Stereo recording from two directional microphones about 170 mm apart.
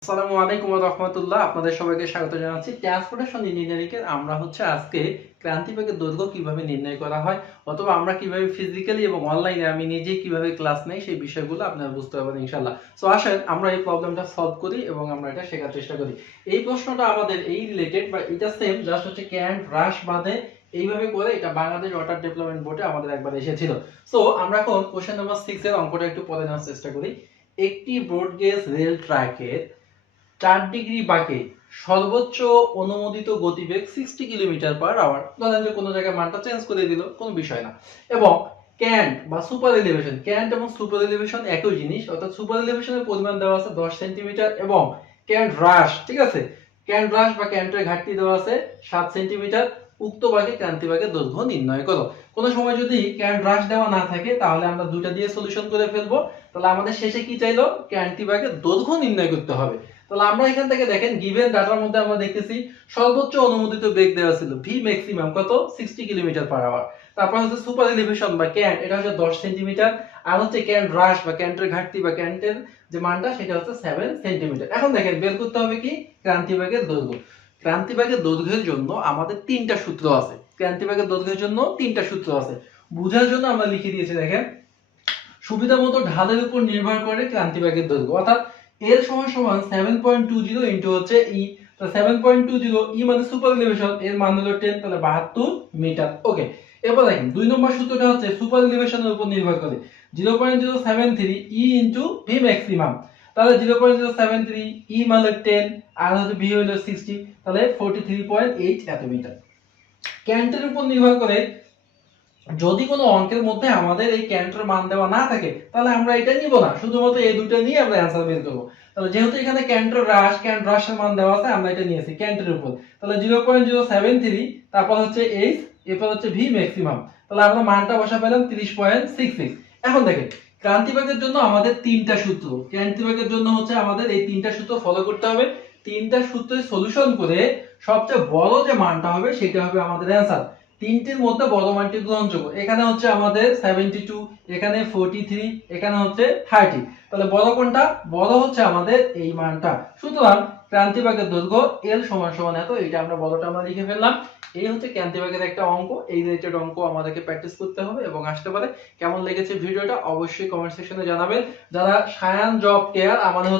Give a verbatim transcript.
আসসালামু আলাইকুম ওয়া রাহমাতুল্লাহ। আপনাদের সবাইকে স্বাগত জানাচ্ছি ট্রান্সপোর্টেশন ইঞ্জিনিয়ারিং এর। আমরা হচ্ছে আজকে ক্রান্তি বেগের দৈর্ঘ্য কিভাবে নির্ণয় করা হয় অথবা আমরা কিভাবে ফিজিক্যালি এবং অনলাইনে আমি নিজেই কিভাবে ক্লাস নেই সেই বিষয়গুলো আপনারা বুঝতে পারবেন ইনশাআল্লাহ। সো আসেন আমরা এই প্রবলেমটা সলভ করি এবং আমরা এটা শেখার চেষ্টা করি। এই প্রশ্নটা আমাদের এই রিলেটেড বা এটা সেম, জাস্ট হচ্ছে ক্যান ব্রাশ বাদে এইভাবে করে এটা বাংলাদেশ ওয়াটার ডেভেলপমেন্ট বোর্ডে আমাদের একবার এসেছিল। সো আমরা এখন কোশ্চেন নাম্বার সিক্স এর অঙ্কটা একটু পড়ে নেওয়ার চেষ্টা করি। একটি ব্রড গেজ রেল ট্র্যাকের চার ডিগ্রি বাঁকে সর্বোচ্চ অনুমোদিত গতিবেগ ষাট কিলোমিটার পার আওয়ার। ধরেন যে কোনো জায়গায় মানটা চেঞ্জ করে দিল, কোনো বিষয় না। এবং ক্যান্ট বা সুপার এলিভেশন, ক্যান্ট এবং সুপার এলিভেশন একই জিনিস, অর্থাৎ সুপার এলিভেশনের পরিমাণ দেওয়া আছে দশ সেন্টিমিটার এবং ক্যান্ট হ্রাস, ঠিক আছে, ক্যান্ট হ্রাস বা ক্যান্টের ঘাটতি দেওয়া আছে সাত সেন্টিমিটার। উক্ত বাঁকে ক্রান্তি বাঁকের দৈর্ঘ্য নির্ণয় করো। কোনো সময় যদি ক্যান্ট হ্রাস দেওয়া না থাকে তাহলে আমরা দুইটা দিয়ে সলিউশন করে ফেলবো। তাহলে আমাদের শেষে কি চাইলো? ক্রান্তি বাঁকের দৈর্ঘ্য নির্ণয় করতে হবে। তাহলে আমরা এখান থেকে দেখেন গিভেন ডাটার মধ্যে আমরা দেখতেছি সর্বোচ্চ অনুমোদিত বেগ দেওয়া ছিল ভি ম্যাক্সিমাম কত ষাট কিলোমিটার পার আওয়ার। তারপর হচ্ছে সুপার এলিভেশন বা ক্যান্ট, এটা হচ্ছে দশ সেন্টিমিটার, আর হচ্ছে ক্যান্ট হ্রাস বা ক্যান্টের ঘাটতি বা ক্যান্টের যে মানটা সেটা হচ্ছে সাত সেন্টিমিটার। এখন দেখেন বের করতে হবে কি ক্রান্তি বাঁকের দৈর্ঘ্য। ক্রান্তি বাঁকের দৈর্ঘ্যের জন্য আমাদের তিনটা সূত্র আছে। ক্রান্তি বাঁকের দৈর্ঘ্যের জন্য তিনটা সূত্র আছে। বোঝার জন্য আমরা লিখে দিয়েছি, দেখেন সুবিধা মতো ঢালের উপর নির্ভর করে ক্রান্তি বাঁকের দৈর্ঘ্য, অর্থাৎ এর সমান সমান সাত পয়েন্ট দুই শূন্য ইনটু হচ্ছে ই। তো সাত পয়েন্ট দুই শূন্য ই মানে সুপার এলিভেশন, এর মান হলো দশ, তাহলে বাহাত্তর মিটার। ওকে, এরপর দেখেন দুই নম্বর সূত্রটা হচ্ছে সুপার এলিভেশনের উপর নির্ভর করে zero point zero seven three ই ইনটু ভি ম্যাক্সিমাম। তাহলে zero point zero seven three ই মানে দশ আর হচ্ছে ভি হলো ষাট, তাহলে চৌষট্টি পয়েন্ট আট এত মিটার। ক্যান্টের উপর নির্ভর করে যদি কোনো অঙ্কের মধ্যে আমাদের এই ক্যান্টের মান দেওয়া না থাকে তাহলে আমরা এটা নিব না, শুধুমাত্র এই দুটো নিয়ে আমরা অ্যানসার বের করব। তাহলে যেহেতু এখানে ক্যান্টের হ্রাস, ক্যান্ট হ্রাসের মান দেওয়া আছে, আমরা এটা নিয়েছি ক্যান্টের উপর। তাহলে zero point zero seven three, তারপর হচ্ছে এইচ, এরপর হচ্ছে ভি ম্যাক্সিমাম। তাহলে আমরা মানটা বসা পেলাম ত্রিশ পয়েন্ট সিক্স সিক্স। এখন দেখেন ক্রান্তি বাঁকের জন্য আমাদের তিনটা সূত্র, ক্রান্তি বাঁকের জন্য হচ্ছে আমাদের এই তিনটা সূত্র ফলো করতে হবে। তিনটা সূত্রের সলিউশন করে সবচেয়ে বড় যে মানটা হবে সেটা হবে আমাদের অ্যানসার। তিনটির মধ্যে বড় মানটি গ্রহণযোগ্য। এখানে হচ্ছে আমাদের বাহাত্তর, এখানে চৌষট্টি, এখানে হচ্ছে ত্রিশ। তাহলে বড় কোনটা? বড় হচ্ছে আমাদের এই মানটা। সুতরাং ক্রান্তি বাঁকের দৈর্ঘ্য এল সমান সমান এত, এটা আমরা বড়টা আমরা লিখে ফেললাম। এই হচ্ছে ক্রান্তি বাঁকের একটা অঙ্ক। এই রিলেটেড অঙ্ক আমাদেরকে প্র্যাকটিস করতে হবে এবং আসতে পারে। কেমন লেগেছে ভিডিওটা অবশ্যই কমেন্ট সেকশনে জানাবেন। যারা সায়ান জব কেয়ার আমাদের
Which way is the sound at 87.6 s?
25° left (ahead or behind).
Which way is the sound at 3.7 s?
20° left (ahead or behind).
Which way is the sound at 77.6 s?
5° left (ahead or behind).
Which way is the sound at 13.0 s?
15° left (ahead or behind).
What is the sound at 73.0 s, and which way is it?
Speech, 5° right (ahead or behind).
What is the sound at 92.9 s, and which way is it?
Speech, 10° left (ahead or behind).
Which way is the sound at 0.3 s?
10° left (ahead or behind).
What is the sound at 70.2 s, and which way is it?
Speech, 10° left (ahead or behind).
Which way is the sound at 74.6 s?
15° left (ahead or behind).